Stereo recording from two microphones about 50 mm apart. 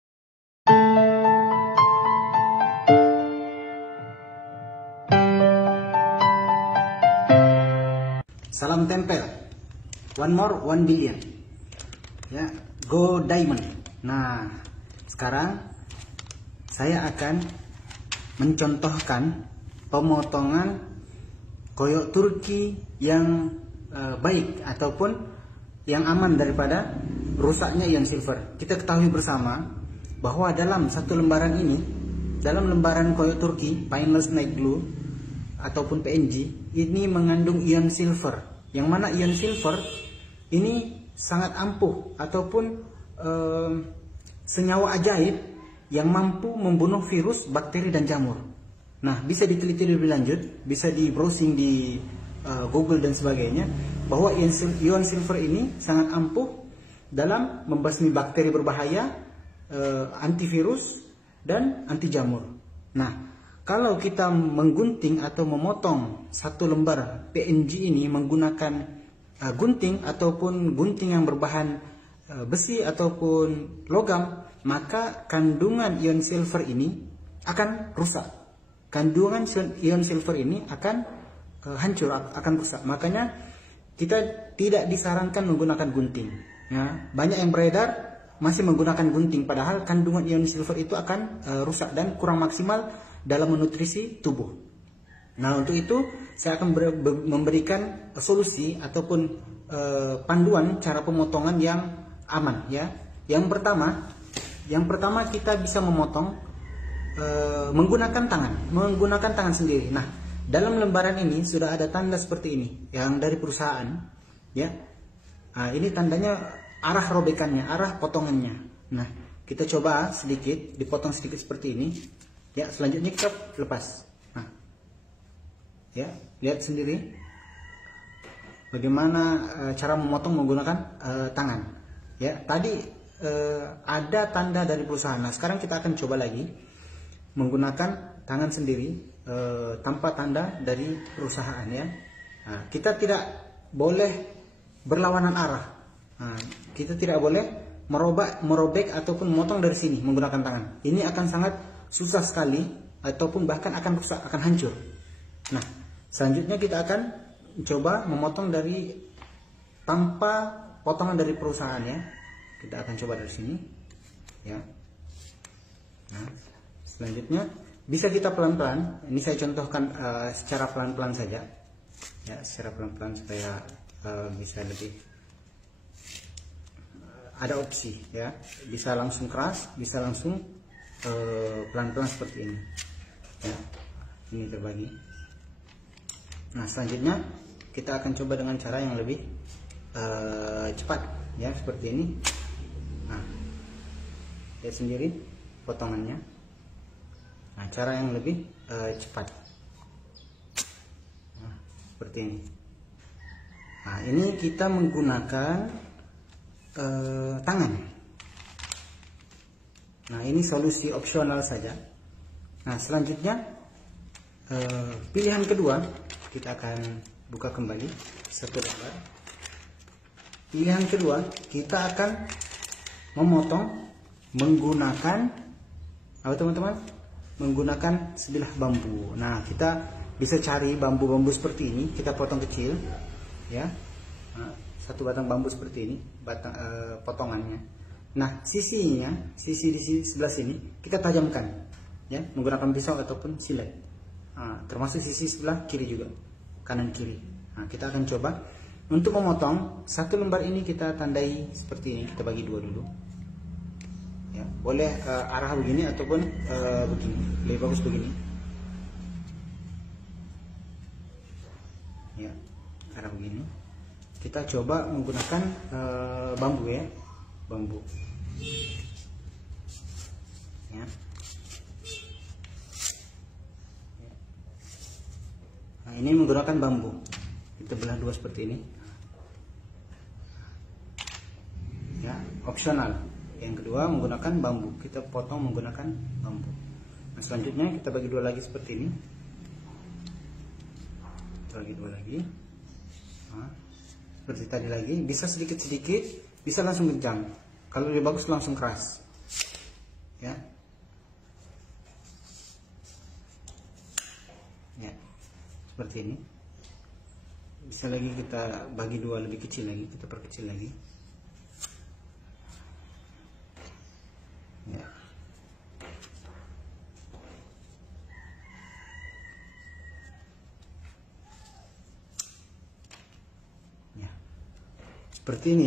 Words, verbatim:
Salam tempel. One more, one billion. Ya, go diamond. Nah, sekarang saya akan mencontohkan pemotongan koyok Turki yang uh, baik ataupun yang aman daripada rusaknya ion silver. Kita ketahui bersama bahwa dalam satu lembaran ini, dalam lembaran koyok Turki paintless night glue ataupun P N G, ini mengandung ion silver, yang mana ion silver ini sangat ampuh ataupun uh, senyawa ajaib yang mampu membunuh virus, bakteri dan jamur. Nah, bisa diteliti lebih lanjut, bisa di browsing di uh, Google dan sebagainya, bahwa ion silver ini sangat ampuh dalam membasmi bakteri berbahaya, uh, antivirus dan anti jamur. Nah, kalau kita menggunting atau memotong satu lembar P N G ini menggunakan uh, gunting ataupun gunting yang berbahan uh, besi ataupun logam, maka kandungan ion silver ini akan rusak. Kandungan ion silver ini akan uh, hancur, akan rusak. Makanya kita tidak disarankan menggunakan gunting. Ya, banyak yang beredar masih menggunakan gunting, padahal kandungan ion silver itu akan uh, rusak dan kurang maksimal dalam menutrisi tubuh. Nah, untuk itu saya akan memberikan solusi ataupun uh, panduan cara pemotongan yang aman. Ya, yang pertama, yang pertama kita bisa memotong uh, menggunakan tangan, menggunakan tangan sendiri. Nah, dalam lembaran ini sudah ada tanda seperti ini, yang dari perusahaan. Ya, nah, ini tandanya arah robekannya, arah potongannya. Nah, kita coba sedikit, dipotong sedikit seperti ini. Ya, selanjutnya kita lepas. Nah, ya, lihat sendiri bagaimana uh, cara memotong menggunakan uh, tangan. Ya, tadi uh, ada tanda dari perusahaan. Nah, sekarang kita akan coba lagi menggunakan tangan sendiri uh, tanpa tanda dari perusahaan. Ya, nah, kita tidak boleh berlawanan arah. Nah, kita tidak boleh merobek, merobek ataupun memotong dari sini menggunakan tangan. Ini akan sangat susah sekali ataupun bahkan akan rusak, akan hancur. Nah, selanjutnya kita akan coba memotong dari tanpa potongan dari perusahaan. Ya, kita akan coba dari sini. Ya, nah, selanjutnya bisa kita pelan-pelan. Ini saya contohkan uh, secara pelan-pelan saja. Ya, secara pelan-pelan supaya uh, bisa lebih ada opsi ya, bisa langsung keras, bisa langsung pelan-pelan uh, seperti ini ya. Ini terbagi. Nah selanjutnya kita akan coba dengan cara yang lebih uh, cepat ya, seperti ini. Nah lihat sendiri potongannya. Nah cara yang lebih uh, cepat, nah, seperti ini. Nah ini kita menggunakan uh, tangan. Nah ini solusi opsional saja. Nah selanjutnya Uh, pilihan kedua, kita akan buka kembali satu lembar. Pilihan kedua, kita akan memotong menggunakan apa teman-teman? Menggunakan sebilah bambu. Nah kita bisa cari bambu-bambu seperti ini, kita potong kecil ya. Nah, satu batang bambu seperti ini, batang uh, potongannya. Nah sisinya, sisi di sisi sebelah sini kita tajamkan ya, menggunakan pisau ataupun silet. Nah, termasuk sisi sebelah kiri juga, kanan kiri. Nah, kita akan coba untuk memotong satu lembar ini. Kita tandai seperti ini, kita bagi dua dulu ya. Boleh uh, arah begini ataupun uh, begini, lebih bagus begini ya, arah begini. Kita coba menggunakan uh, bambu ya, bambu ya. Nah, ini menggunakan bambu, kita belah dua seperti ini ya, opsional. Yang kedua menggunakan bambu, kita potong menggunakan bambu. Nah selanjutnya kita bagi dua lagi seperti ini, kita bagi dua lagi. Nah, seperti tadi lagi, bisa sedikit-sedikit, bisa langsung kejang. Kalau lebih bagus langsung keras ya. Ya seperti ini. Bisa lagi kita bagi dua lebih kecil lagi, kita perkecil lagi ya. Ya seperti ini.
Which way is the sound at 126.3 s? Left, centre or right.
Left.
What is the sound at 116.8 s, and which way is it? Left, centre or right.
Speech, left.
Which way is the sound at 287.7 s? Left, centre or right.
Left.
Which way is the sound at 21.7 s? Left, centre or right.
Left.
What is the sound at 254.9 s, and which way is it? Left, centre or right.
A man's voice, left.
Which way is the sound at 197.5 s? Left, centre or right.
Left.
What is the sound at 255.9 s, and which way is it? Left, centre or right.
Speech, left.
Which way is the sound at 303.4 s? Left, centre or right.
Centre.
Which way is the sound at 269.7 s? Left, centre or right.
Centre.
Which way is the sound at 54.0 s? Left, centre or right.
Left.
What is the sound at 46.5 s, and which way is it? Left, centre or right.
A man's voice, left.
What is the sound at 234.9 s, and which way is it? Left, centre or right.
A man's voice, left.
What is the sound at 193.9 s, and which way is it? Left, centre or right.
Vehicle, centre.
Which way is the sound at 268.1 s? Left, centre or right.
Centre.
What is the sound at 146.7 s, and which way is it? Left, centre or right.
A man's voice, left.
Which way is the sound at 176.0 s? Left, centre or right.
Centre.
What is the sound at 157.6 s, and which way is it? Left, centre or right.
A man's voice, left.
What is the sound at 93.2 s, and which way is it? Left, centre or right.
A man's voice, left.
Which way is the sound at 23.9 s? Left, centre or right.
Left.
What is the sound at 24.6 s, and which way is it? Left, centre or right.
A man's voice, left.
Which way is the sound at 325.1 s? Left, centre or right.
Left.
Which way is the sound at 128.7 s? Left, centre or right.
Left.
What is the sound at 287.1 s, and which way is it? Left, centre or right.
A man's voice, left.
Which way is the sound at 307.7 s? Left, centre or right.
Left.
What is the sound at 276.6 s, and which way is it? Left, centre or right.
A man's voice, left.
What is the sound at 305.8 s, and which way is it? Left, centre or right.
Speech, left.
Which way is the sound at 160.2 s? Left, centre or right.
Left.